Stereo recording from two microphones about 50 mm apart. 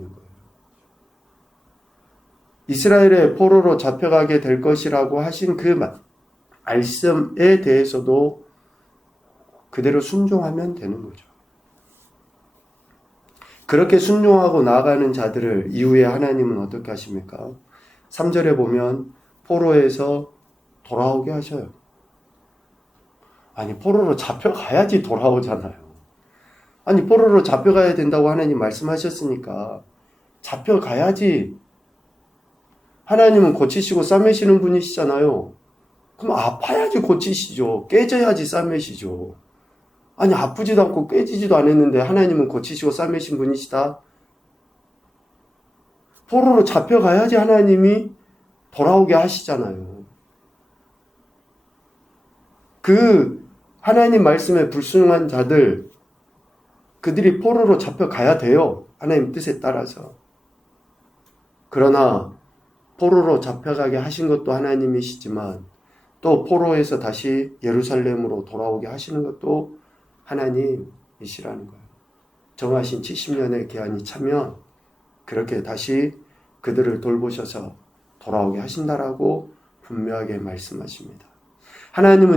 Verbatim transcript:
이스라엘의 포로로 잡혀가게 될 것이라고 하신 그 말씀에 대해서도 그대로 순종하면 되는 거죠. 그렇게 순종하고 나아가는 자들을 이후에 하나님은 어떻게 하십니까? 삼 절에 보면 포로에서 돌아오게 하셔요. 아니, 포로로 잡혀가야지 돌아오잖아요. 아니, 포로로 잡혀가야 된다고 하나님 말씀하셨으니까 잡혀가야지. 하나님은 고치시고 싸매시는 분이시잖아요. 그럼 아파야지 고치시죠. 깨져야지 싸매시죠. 아니, 아프지도 않고 깨지지도 않았는데 하나님은 고치시고 싸매신 분이시다. 포로로 잡혀가야지 하나님이 돌아오게 하시잖아요. 그 하나님 말씀에 불순종한 자들, 그들이 포로로 잡혀가야 돼요. 하나님 뜻에 따라서. 그러나 포로로 잡혀가게 하신 것도 하나님이시지만 또 포로에서 다시 예루살렘으로 돌아오게 하시는 것도 하나님이시라는 거예요. 정하신 칠십 년의 기한이 차면 그렇게 다시 그들을 돌보셔서 돌아오게 하신다라고 분명하게 말씀하십니다. 하나님은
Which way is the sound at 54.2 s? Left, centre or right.
Left.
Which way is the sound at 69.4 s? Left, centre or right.
Centre.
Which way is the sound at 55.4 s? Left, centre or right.
Centre.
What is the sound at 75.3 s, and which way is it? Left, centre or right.
Speech, centre.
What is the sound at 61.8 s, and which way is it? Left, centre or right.
Speech, centre.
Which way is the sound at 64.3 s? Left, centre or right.
Centre.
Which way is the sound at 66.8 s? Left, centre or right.
Left.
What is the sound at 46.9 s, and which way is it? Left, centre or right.
Speech, left.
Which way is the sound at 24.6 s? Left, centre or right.
Left.